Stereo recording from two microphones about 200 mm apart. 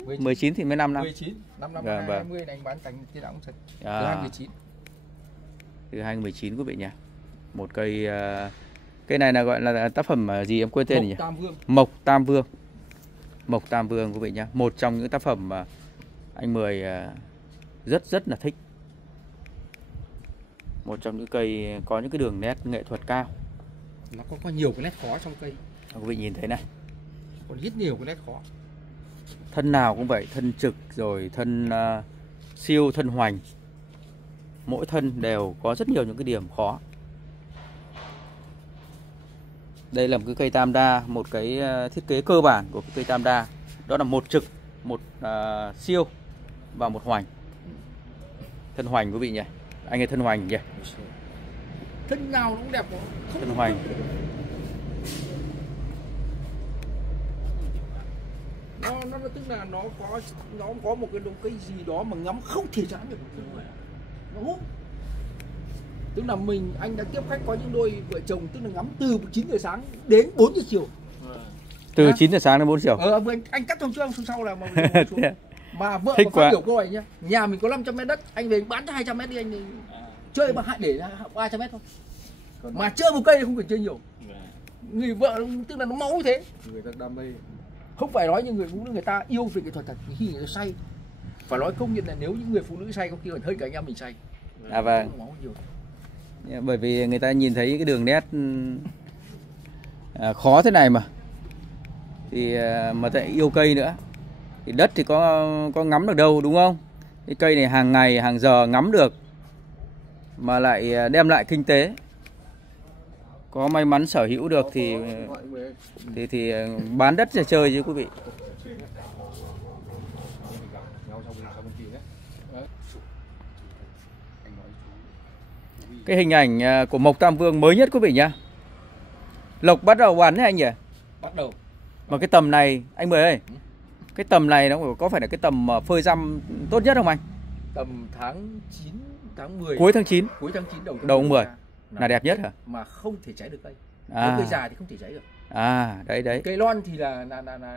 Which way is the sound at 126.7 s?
5° right (ahead or behind).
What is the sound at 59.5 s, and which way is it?
Speech, 60° right (ahead or behind).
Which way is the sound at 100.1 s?
25° right (ahead or behind).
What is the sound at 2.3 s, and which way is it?
Speech, 50° right (ahead or behind).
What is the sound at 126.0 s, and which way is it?
Speech, 10° right (ahead or behind).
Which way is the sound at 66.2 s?
30° right (ahead or behind).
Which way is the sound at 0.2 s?
Centre (ahead or behind).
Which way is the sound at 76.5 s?
20° right (ahead or behind).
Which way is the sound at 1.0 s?
35° right (ahead or behind).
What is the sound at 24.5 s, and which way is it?
Speech, 50° right (ahead or behind).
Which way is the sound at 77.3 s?
10° right (ahead or behind).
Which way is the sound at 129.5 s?
10° right (ahead or behind).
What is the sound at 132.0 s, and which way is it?
Speech, 10° right (ahead or behind).